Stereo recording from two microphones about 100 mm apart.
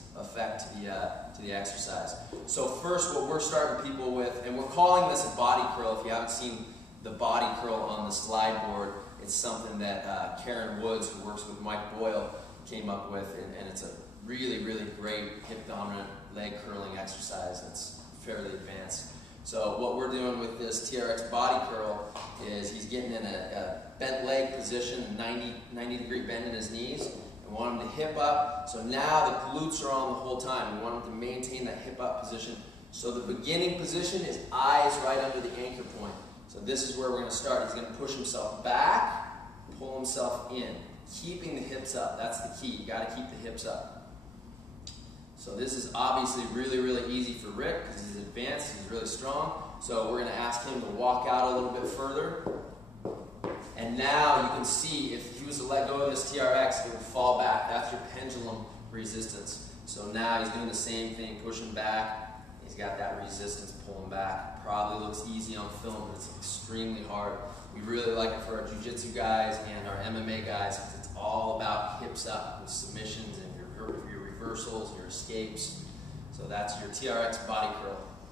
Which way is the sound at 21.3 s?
40° right (ahead or behind).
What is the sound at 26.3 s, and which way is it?
A woman's voice, 45° right (ahead or behind).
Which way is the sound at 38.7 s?
Centre (ahead or behind).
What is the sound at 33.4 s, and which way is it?
A woman's voice, 45° right (ahead or behind).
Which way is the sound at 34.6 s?
5° right (ahead or behind).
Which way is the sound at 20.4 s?
45° right (ahead or behind).